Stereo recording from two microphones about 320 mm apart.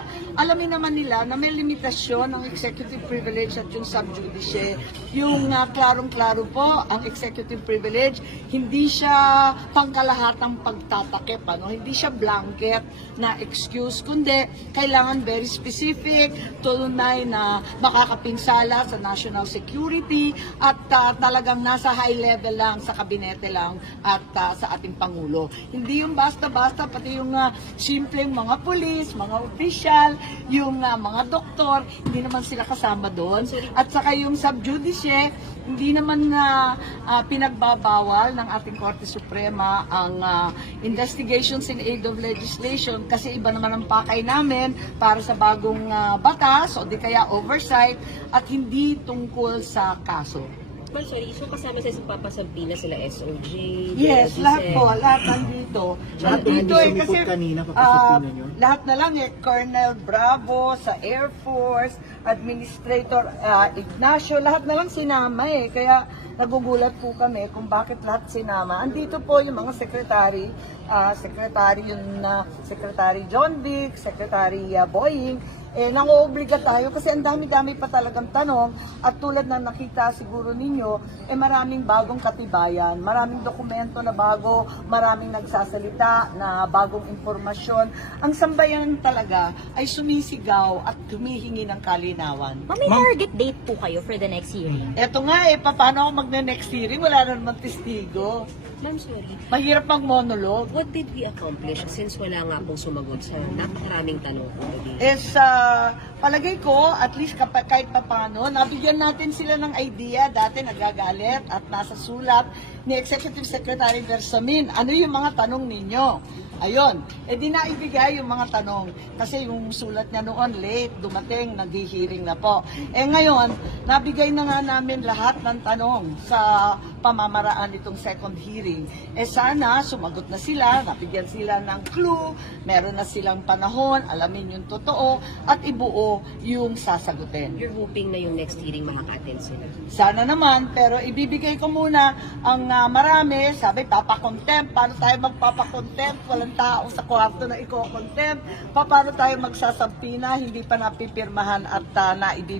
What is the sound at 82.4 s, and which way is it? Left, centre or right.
A woman's voice, centre.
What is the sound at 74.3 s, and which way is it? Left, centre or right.
A woman's voice, centre.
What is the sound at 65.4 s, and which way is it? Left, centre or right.
A woman's voice, centre.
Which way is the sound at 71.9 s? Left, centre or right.
Centre.